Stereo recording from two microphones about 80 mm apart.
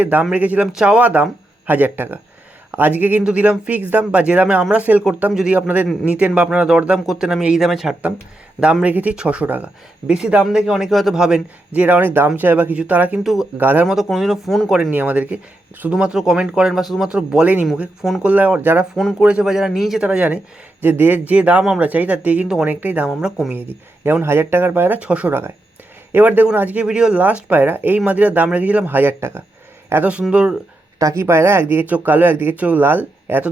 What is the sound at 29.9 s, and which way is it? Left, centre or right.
Speech, centre.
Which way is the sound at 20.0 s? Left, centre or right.
Centre.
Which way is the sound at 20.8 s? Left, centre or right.
Right.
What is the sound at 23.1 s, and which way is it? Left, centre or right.
Speech, centre.